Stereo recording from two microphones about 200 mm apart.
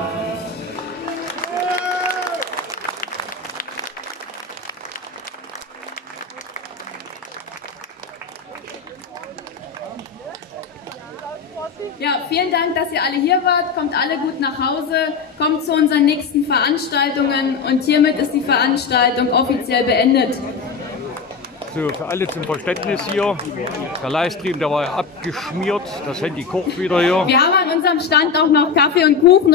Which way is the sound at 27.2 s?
55° left (ahead or behind).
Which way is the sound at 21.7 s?
10° left (ahead or behind).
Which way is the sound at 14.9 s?
55° left (ahead or behind).